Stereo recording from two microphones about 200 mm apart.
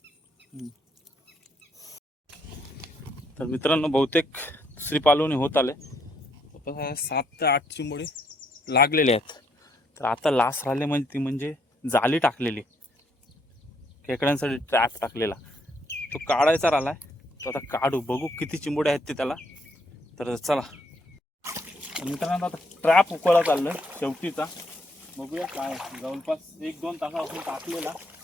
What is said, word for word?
तर मित्रांनो बहुतेक दुसरी पालवणी होत आले, सात ते आठ चिंबोडे लागलेले आहेत. तर आता लास्ट राहिले म्हणजे ती म्हणजे जाली टाकलेली, खेकड्यांसाठी ट्रॅप टाकलेला तो काढायचा राहिलाय. तो आता काढू, बघू किती चिंबोडे आहेत ते त्याला. तर चला मित्रांनो आता ट्रॅप उकळत चाललं शेवटीचा, बघूया काय. जवळपास एक दोन तासापासून टाकलेला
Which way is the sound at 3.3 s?
5° left (ahead or behind).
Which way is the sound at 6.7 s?
50° left (ahead or behind).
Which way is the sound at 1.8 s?
15° left (ahead or behind).